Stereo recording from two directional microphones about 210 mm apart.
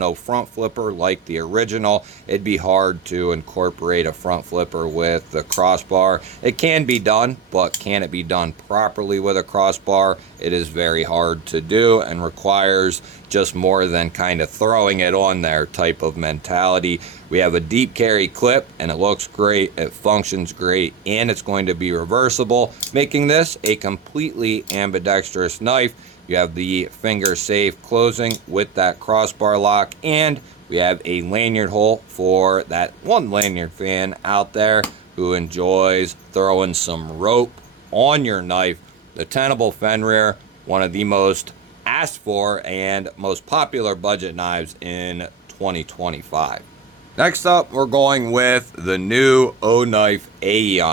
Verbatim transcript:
no front flipper like the original, it'd be hard to incorporate a front flipper with the crossbar. It can be done, but can it be done properly with a crossbar? It is very hard to do and requires just more than kind of throwing it on there type of mentality. We have a deep carry clip and it looks great, it functions great, and it's going to be reversible, making this a completely ambidextrous knife. You have the finger safe closing with that crossbar lock, and we have a lanyard hole for that one lanyard fan out there who enjoys throwing some rope on your knife. The Tenable Fenrir, one of the most asked for and most popular budget knives in twenty twenty-five. Next up, we're going with the new O-Knife Aeon.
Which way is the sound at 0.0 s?
35° right (ahead or behind).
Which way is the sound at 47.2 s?
10° right (ahead or behind).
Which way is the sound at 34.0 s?
25° right (ahead or behind).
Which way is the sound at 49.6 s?
25° right (ahead or behind).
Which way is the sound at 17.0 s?
30° right (ahead or behind).